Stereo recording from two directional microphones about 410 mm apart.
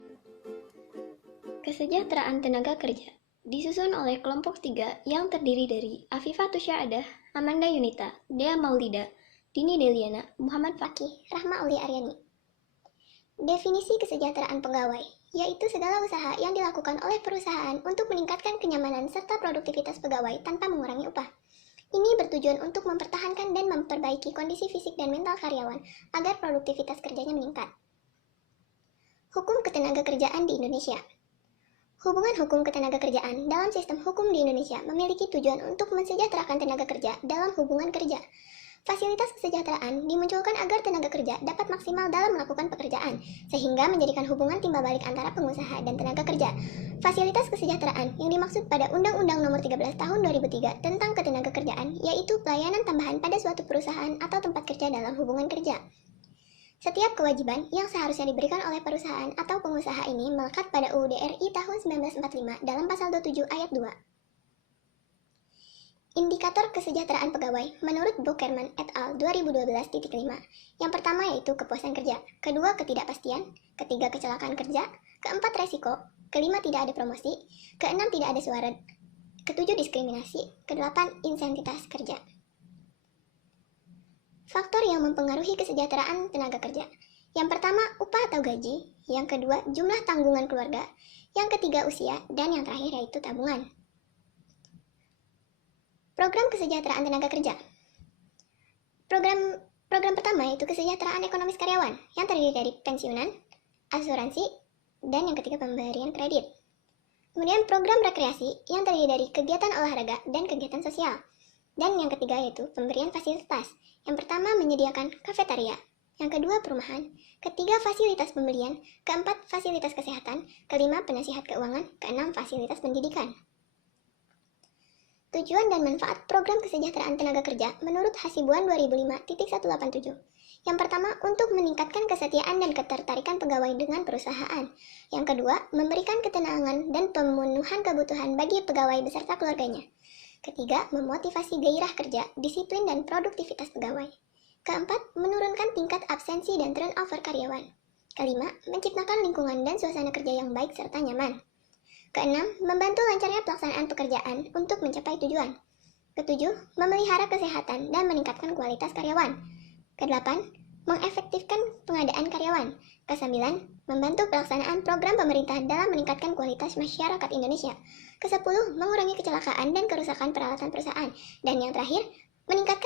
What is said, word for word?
Kesejahteraan tenaga kerja disusun oleh kelompok tiga yang terdiri dari Afifah Tusya Adah, Amanda Yunita, Dea Maulida, Dini Deliana, Muhammad Fakih, Rahma Uli Aryani. Definisi kesejahteraan pegawai, yaitu segala usaha yang dilakukan oleh perusahaan untuk meningkatkan kenyamanan serta produktivitas pegawai tanpa mengurangi upah. Ini bertujuan untuk mempertahankan dan memperbaiki kondisi fisik dan mental karyawan agar produktivitas kerjanya meningkat. Hukum ketenagakerjaan di Indonesia. Hubungan hukum ketenagakerjaan dalam sistem hukum di Indonesia memiliki tujuan untuk mensejahterakan tenaga kerja dalam hubungan kerja. Fasilitas kesejahteraan dimunculkan agar tenaga kerja dapat maksimal dalam melakukan pekerjaan, sehingga menjadikan hubungan timbal balik antara pengusaha dan tenaga kerja. Fasilitas kesejahteraan yang dimaksud pada Undang-Undang Nomor tiga belas Tahun dua ribu tiga tentang ketenagakerjaan yaitu pelayanan tambahan pada suatu perusahaan atau tempat kerja dalam hubungan kerja. Setiap kewajiban yang seharusnya diberikan oleh perusahaan atau pengusaha ini melekat pada U U D R I tahun seribu sembilan ratus empat puluh lima dalam pasal dua puluh tujuh ayat dua. Indikator kesejahteraan pegawai menurut Bokerman et al. dua ribu dua belas titik lima. Yang pertama yaitu kepuasan kerja, kedua ketidakpastian, ketiga kecelakaan kerja, keempat resiko, kelima tidak ada promosi, keenam tidak ada suara, ketujuh diskriminasi, kedelapan insentitas kerja. Faktor yang mempengaruhi kesejahteraan tenaga kerja. Yang pertama, upah atau gaji. Yang kedua, jumlah tanggungan keluarga. Yang ketiga, usia. Dan yang terakhir yaitu tabungan. Program kesejahteraan tenaga kerja. Program program pertama yaitu kesejahteraan ekonomis karyawan yang terdiri dari pensiunan, asuransi, dan yang ketiga pemberian kredit. Kemudian program rekreasi yang terdiri dari kegiatan olahraga dan kegiatan sosial. Dan yang ketiga yaitu pemberian fasilitas. Yang pertama menyediakan kafetaria, yang kedua perumahan, ketiga fasilitas pembelian, keempat fasilitas kesehatan, kelima penasihat keuangan, keenam fasilitas pendidikan. Tujuan dan manfaat program kesejahteraan tenaga kerja menurut Hasibuan dua ribu lima titik seratus delapan puluh tujuh. Yang pertama, untuk meningkatkan kesetiaan dan ketertarikan pegawai dengan perusahaan. Yang kedua, memberikan ketenangan dan pemenuhan kebutuhan bagi pegawai beserta keluarganya. Ketiga, memotivasi gairah kerja, disiplin dan produktivitas pegawai. Keempat, menurunkan tingkat absensi dan turnover karyawan. Kelima, menciptakan lingkungan dan suasana kerja yang baik serta nyaman. Keenam, membantu lancarnya pelaksanaan pekerjaan untuk mencapai tujuan. Ketujuh, memelihara kesehatan dan meningkatkan kualitas karyawan. Kedelapan, mengefektifkan pengadaan karyawan. Kesembilan, membantu pelaksanaan program pemerintah dalam meningkatkan kualitas masyarakat Indonesia. Kesepuluh, mengurangi kecelakaan dan kerusakan peralatan perusahaan. Dan yang terakhir, meningkatkan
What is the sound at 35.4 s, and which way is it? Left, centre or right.
A woman's voice, centre.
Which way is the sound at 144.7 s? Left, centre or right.
Left.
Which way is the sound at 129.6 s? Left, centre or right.
Centre.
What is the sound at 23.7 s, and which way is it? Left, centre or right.
A child's voice, centre.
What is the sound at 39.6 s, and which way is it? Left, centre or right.
A child's voice, centre.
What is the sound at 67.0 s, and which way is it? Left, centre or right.
A child's voice, left.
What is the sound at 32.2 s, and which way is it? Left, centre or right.
A child's voice, centre.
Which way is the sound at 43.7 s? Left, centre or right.
Centre.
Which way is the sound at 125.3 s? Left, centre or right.
Centre.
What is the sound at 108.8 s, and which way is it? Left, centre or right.
Speech, centre.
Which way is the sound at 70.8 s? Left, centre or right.
Left.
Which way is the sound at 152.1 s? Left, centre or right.
Centre.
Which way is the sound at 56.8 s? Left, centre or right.
Left.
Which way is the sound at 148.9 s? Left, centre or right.
Centre.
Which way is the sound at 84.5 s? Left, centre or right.
Left.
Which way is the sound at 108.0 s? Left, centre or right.
Centre.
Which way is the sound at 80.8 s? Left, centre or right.
Left.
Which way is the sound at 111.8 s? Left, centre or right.
Centre.